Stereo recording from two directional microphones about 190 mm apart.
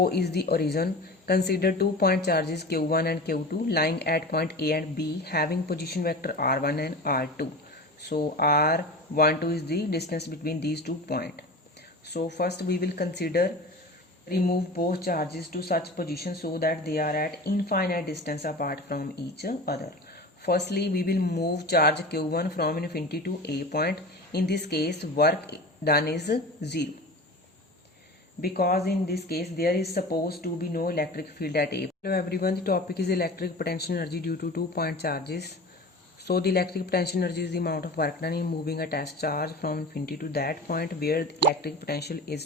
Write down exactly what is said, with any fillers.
O is the origin. Consider two point charges Q one and Q two lying at point A and B having position vector R one and R two. So R twelve is the distance between these two points. So first we will consider remove both charges to such position so that they are at infinite distance apart from each other. Firstly, we will move charge Q one from infinity to A point. In this case, work done is zero. Because in this case there is supposed to be no electric field at A. Hello everyone, the topic is electric potential energy due to two point charges. So the electric potential energy is the amount of work done in moving a test charge from infinity to that point where the electric potential is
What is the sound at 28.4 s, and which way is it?
Speech, 55° left (ahead or behind).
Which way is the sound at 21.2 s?
60° left (ahead or behind).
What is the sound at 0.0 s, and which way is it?
Speech, 60° left (ahead or behind).